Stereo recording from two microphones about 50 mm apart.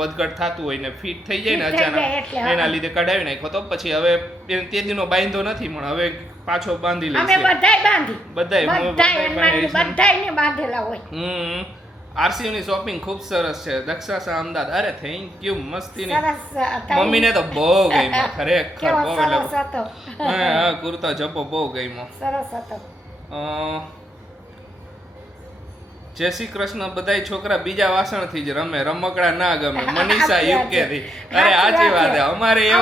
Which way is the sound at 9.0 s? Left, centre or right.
Centre.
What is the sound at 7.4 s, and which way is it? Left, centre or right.
A woman's voice, centre.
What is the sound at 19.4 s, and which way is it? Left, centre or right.
A woman's voice, centre.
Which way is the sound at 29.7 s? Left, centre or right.
Centre.